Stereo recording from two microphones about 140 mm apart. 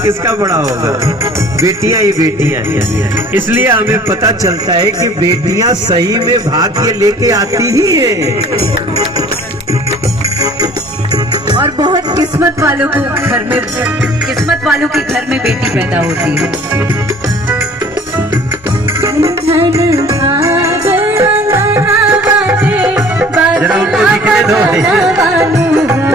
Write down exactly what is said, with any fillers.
किसका बड़ा होगा? बेटियां ही बेटियां हैं। इसलिए हमें पता चलता है कि बेटियां सही में भाग्य लेके आती ही हैं और बहुत किस्मत वालों को घर में किस्मत वालों के घर में बेटी पैदा होती है। जरा उनको दिखने दो।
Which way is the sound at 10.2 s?
25° right (ahead or behind).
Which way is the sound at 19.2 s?
20° right (ahead or behind).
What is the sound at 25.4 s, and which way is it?
Music, 20° right (ahead or behind).